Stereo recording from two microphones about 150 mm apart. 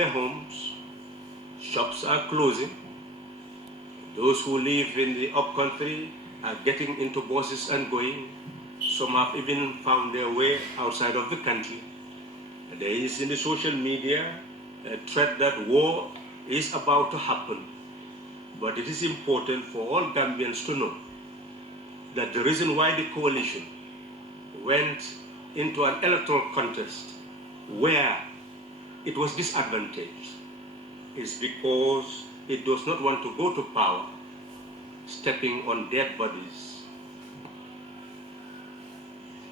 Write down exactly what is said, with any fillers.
homes, shops are closing. Those who live in the upcountry are getting into buses and going. Some have even found their way outside of the country. There is in the social media a threat that war is about to happen. But it is important for all Gambians to know that the reason why the coalition went into an electoral contest where it was disadvantaged is because it does not want to go to power stepping on dead bodies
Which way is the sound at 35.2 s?
45° right (ahead or behind).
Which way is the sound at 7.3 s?
40° right (ahead or behind).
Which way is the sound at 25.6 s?
45° right (ahead or behind).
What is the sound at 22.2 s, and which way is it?
A man's voice, 45° right (ahead or behind).